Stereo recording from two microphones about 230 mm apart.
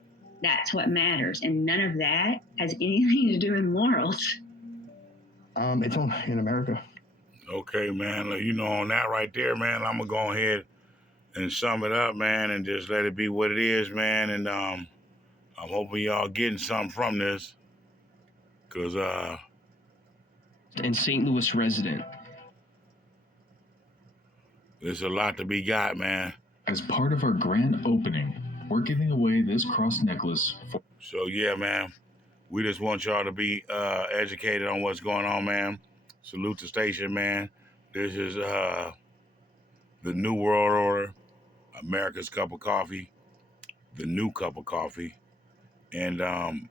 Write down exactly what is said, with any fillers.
That's what matters. And none of that has anything to do with morals. Um, it's only in America. Okay, man. You know, on that right there, man, I'm going to go ahead and sum it up, man, and just let it be what it is, man. And um, I'm hoping y'all getting something from this. Because, uh... and Saint Louis resident. There's a lot to be got, man. As part of our grand opening, we're giving away this cross necklace for... So, yeah, man. We just want y'all to be uh, educated on what's going on, man. Salute the station, man. This is uh, the New World Order, America's Cup of Coffee, the new cup of coffee. And um,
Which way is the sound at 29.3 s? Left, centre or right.
Left.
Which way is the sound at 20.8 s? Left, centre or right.
Left.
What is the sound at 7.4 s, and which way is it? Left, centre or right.
Speech, centre.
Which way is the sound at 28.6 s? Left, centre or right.
Left.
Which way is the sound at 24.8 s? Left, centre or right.
Centre.